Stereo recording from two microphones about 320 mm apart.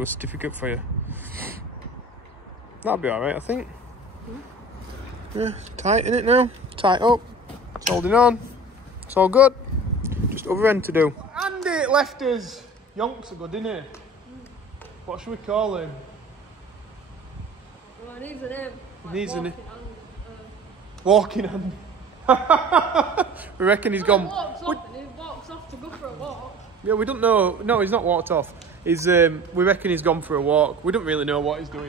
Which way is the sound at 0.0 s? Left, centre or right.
Centre.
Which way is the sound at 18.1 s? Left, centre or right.
Centre.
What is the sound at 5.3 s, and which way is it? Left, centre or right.
Speech, centre.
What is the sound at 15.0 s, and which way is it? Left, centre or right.
Speech, centre.